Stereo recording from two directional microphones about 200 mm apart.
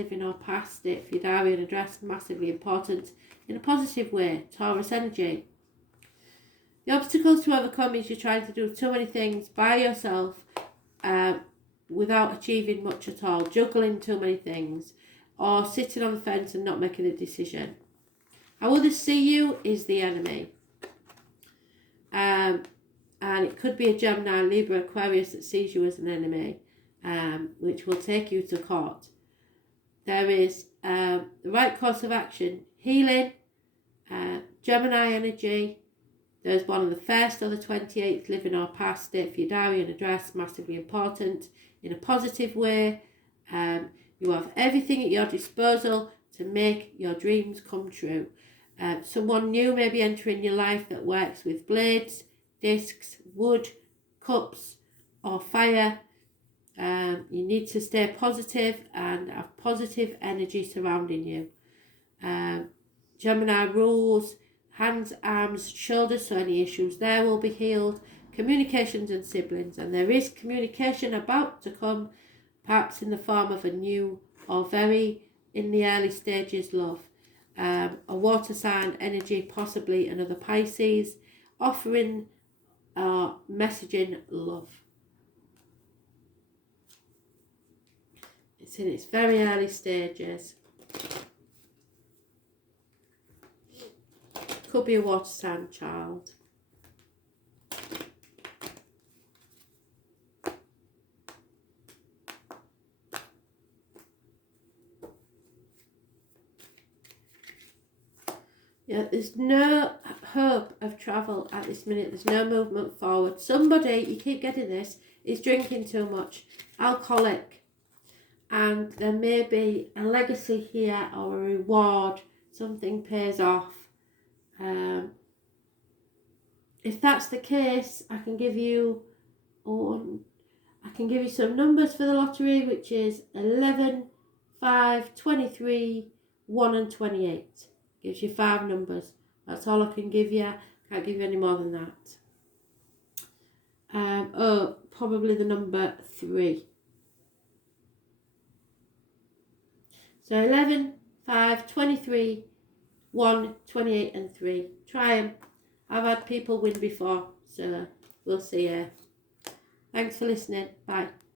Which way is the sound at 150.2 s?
35° right (ahead or behind).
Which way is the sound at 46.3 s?
40° right (ahead or behind).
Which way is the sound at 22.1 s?
40° right (ahead or behind).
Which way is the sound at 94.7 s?
40° right (ahead or behind).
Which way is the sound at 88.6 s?
40° right (ahead or behind).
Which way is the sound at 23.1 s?
40° right (ahead or behind).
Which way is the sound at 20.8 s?
10° right (ahead or behind).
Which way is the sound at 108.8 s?
40° right (ahead or behind).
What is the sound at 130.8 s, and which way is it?
Speech, 35° right (ahead or behind).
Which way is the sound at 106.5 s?
25° right (ahead or behind).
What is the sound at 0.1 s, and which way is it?
Speech, 35° right (ahead or behind).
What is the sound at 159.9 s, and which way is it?
A woman's voice, 40° right (ahead or behind).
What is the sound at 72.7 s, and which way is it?
Speech, 40° right (ahead or behind).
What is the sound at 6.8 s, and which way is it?
Speech, 40° right (ahead or behind).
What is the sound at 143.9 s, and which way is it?
Speech, 30° right (ahead or behind).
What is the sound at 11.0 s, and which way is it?
Speech, 40° right (ahead or behind).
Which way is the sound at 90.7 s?
25° right (ahead or behind).